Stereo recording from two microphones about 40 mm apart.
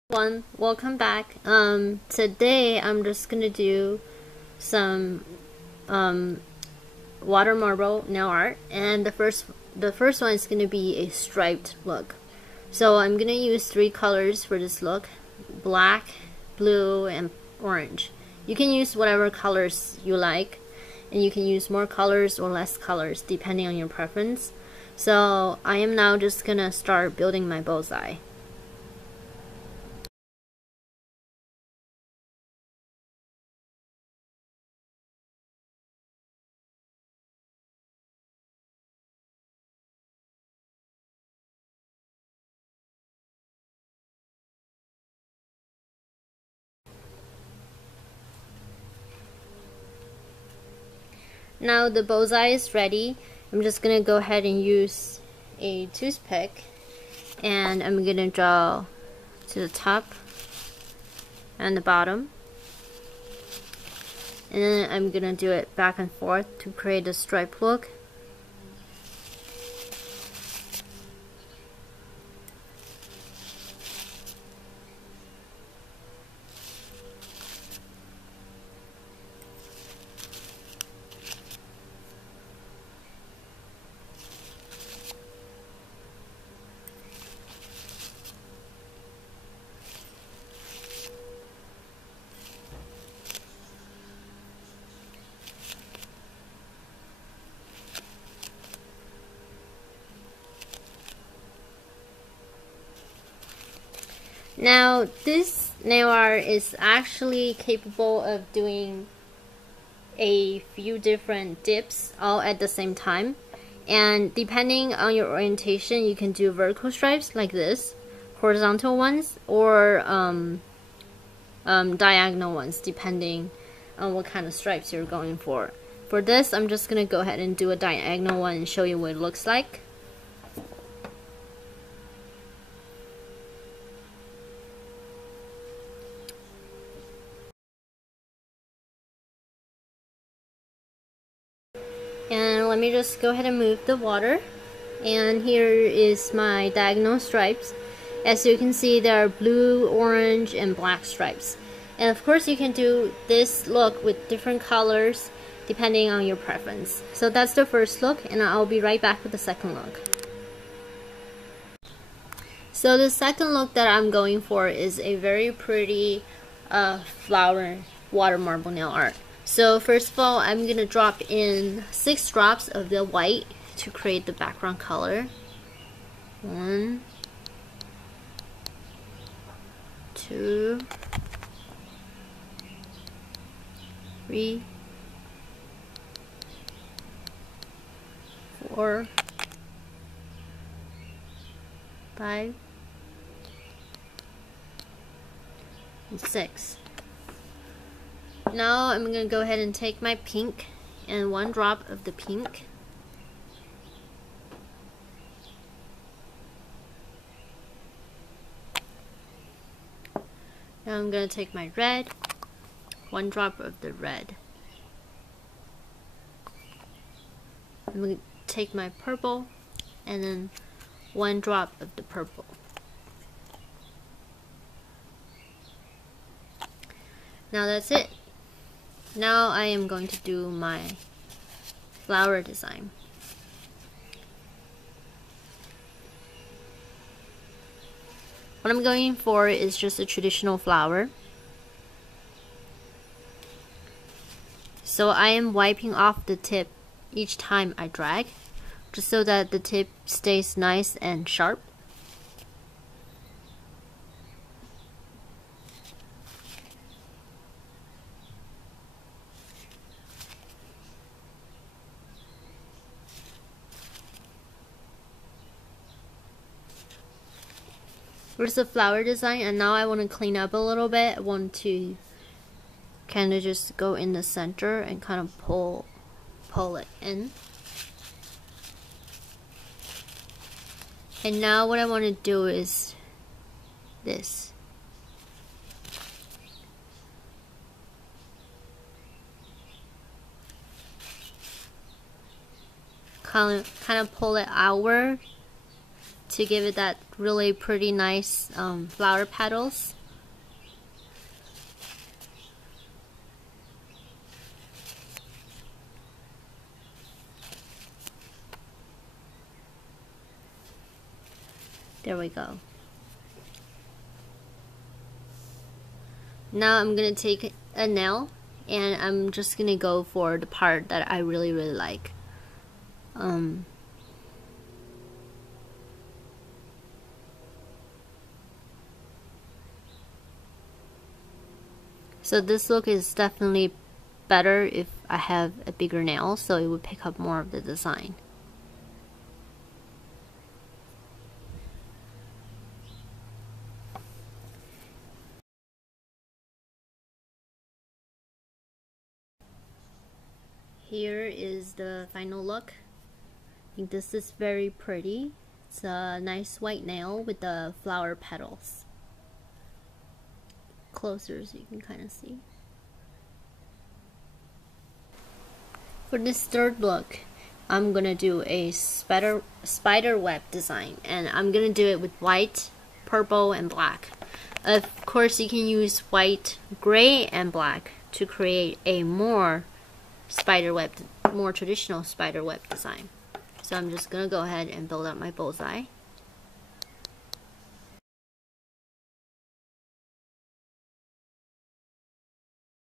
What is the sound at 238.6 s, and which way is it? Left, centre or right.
A woman's voice, centre.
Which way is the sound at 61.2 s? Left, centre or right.
Centre.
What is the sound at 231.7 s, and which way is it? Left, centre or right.
Speech, centre.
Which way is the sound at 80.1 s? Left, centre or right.
Centre.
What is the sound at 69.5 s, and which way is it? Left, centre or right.
Music, centre.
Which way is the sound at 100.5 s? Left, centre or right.
Centre.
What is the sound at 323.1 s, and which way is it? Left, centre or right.
Speech, centre.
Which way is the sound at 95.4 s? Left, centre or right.
Centre.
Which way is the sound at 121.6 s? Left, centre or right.
Centre.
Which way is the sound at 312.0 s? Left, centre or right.
Centre.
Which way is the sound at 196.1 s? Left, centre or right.
Centre.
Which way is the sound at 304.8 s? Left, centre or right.
Centre.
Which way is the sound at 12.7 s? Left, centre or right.
Centre.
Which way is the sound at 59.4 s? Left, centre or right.
Centre.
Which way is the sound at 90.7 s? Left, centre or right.
Centre.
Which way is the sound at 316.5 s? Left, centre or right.
Centre.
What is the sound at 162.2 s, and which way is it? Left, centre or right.
Speech, centre.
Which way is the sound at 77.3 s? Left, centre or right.
Centre.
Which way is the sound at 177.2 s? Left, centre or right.
Centre.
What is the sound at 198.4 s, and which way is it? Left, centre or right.
Speech, centre.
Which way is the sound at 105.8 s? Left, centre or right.
Centre.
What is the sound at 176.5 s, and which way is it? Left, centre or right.
Speech, centre.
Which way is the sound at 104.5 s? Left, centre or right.
Centre.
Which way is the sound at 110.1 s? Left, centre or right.
Centre.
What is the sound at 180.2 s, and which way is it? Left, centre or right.
Typing, centre.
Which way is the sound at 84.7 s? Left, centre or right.
Centre.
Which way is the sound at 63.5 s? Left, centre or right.
Centre.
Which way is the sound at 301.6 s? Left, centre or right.
Centre.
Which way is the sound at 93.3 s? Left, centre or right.
Centre.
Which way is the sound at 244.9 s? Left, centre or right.
Centre.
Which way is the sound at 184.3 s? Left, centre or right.
Centre.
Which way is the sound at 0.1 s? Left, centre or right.
Centre.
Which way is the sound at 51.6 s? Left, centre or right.
Centre.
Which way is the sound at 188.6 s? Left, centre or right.
Centre.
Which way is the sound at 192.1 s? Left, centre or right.
Centre.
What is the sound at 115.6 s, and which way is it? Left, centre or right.
Speech, centre.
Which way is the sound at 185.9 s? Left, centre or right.
Centre.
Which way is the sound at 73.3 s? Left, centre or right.
Centre.